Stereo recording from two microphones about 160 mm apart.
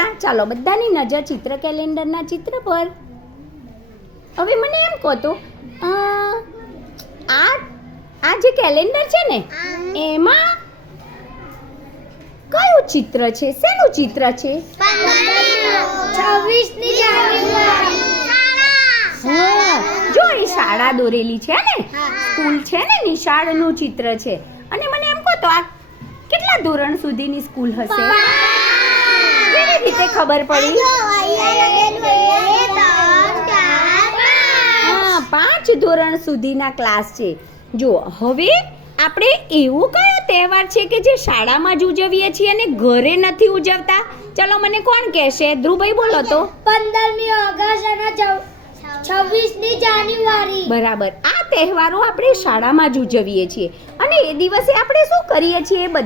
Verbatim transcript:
ચાલો બધાની નજર ચિત્ર કેલેન્ડરના ચિત્ર પર. હવે મને એમ કહો તો આ આ જે કેલેન્ડર છે ને એમાં કયું ચિત્ર છે? શેનું ચિત્ર છે? છવ્વીસમી જાન્યુઆરી. હા, જો એ શાળા દોરેલી છે ને, સ્કૂલ છે ને, નિશાળનું ચિત્ર છે. અને મને એમ કહો તો આ કેટલા ધોરણ સુધીની સ્કૂલ હશે? કેવી રીતે ખબર પડી? હા, પાંચ ધોરણ સુધીના ક્લાસ છે. જો હવે આપણે એવું કયો તહેવાર છે કે જે શાળામાં જ ઉજવીએ છીએ અને ઘરે નથી ઉજવતા? ચલો મને કોણ કહેશે? ધ્રુવભાઈ બોલો તો. પંદરમી ઓગસ્ટ અને છવ્વીસમી જાન્યુઆરી. બરાબર. આ તહેવારો આપણે શાળામાં જ ઉજવીએ છીએ અને એ દિવસે આપણે શું કરીએ છીએ?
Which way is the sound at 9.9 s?
30° left (ahead or behind).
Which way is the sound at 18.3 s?
80° left.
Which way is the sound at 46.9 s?
15° right (ahead or behind).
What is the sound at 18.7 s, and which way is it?
Baby cry, 80° left.